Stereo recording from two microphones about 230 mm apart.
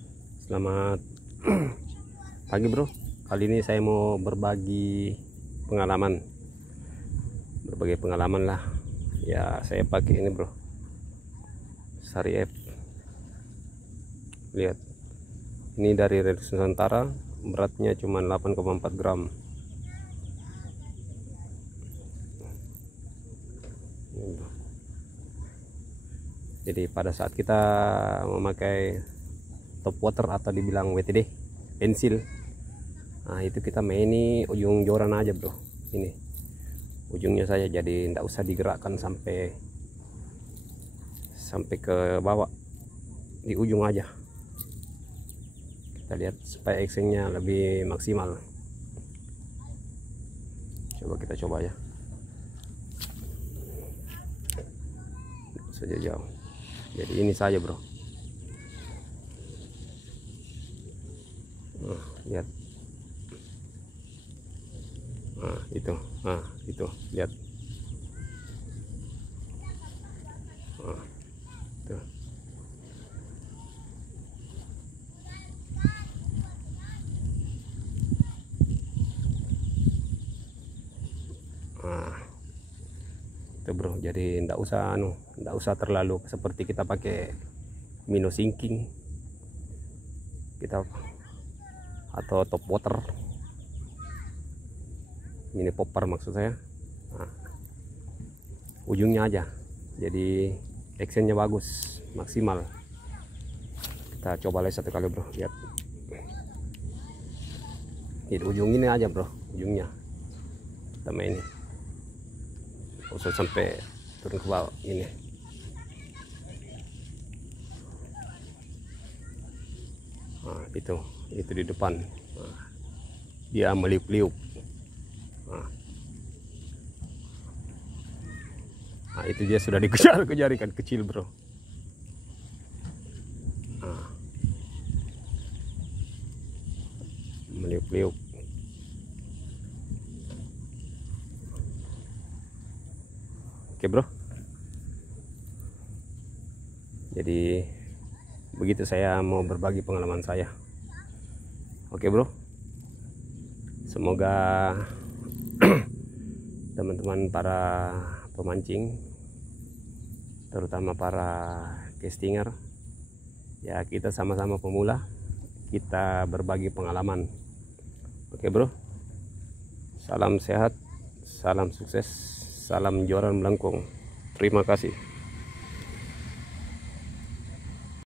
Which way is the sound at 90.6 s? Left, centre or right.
Centre.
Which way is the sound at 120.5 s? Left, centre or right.
Centre.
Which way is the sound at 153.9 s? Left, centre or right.
Centre.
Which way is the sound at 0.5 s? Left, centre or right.
Centre.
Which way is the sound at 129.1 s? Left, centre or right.
Centre.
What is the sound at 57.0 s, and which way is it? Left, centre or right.
Speech, centre.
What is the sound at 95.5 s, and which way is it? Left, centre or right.
Speech, centre.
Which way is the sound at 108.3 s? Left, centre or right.
Centre.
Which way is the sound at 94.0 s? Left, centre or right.
Left.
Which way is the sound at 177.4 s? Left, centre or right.
Left.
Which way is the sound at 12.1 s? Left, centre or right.
Centre.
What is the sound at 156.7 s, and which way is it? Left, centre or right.
Speech, centre.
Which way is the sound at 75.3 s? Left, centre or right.
Left.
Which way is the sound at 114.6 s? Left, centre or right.
Centre.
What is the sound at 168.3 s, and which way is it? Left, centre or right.
Speech, centre.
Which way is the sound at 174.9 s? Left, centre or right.
Left.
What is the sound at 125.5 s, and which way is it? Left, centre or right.
Speech, centre.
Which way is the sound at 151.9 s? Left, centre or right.
Centre.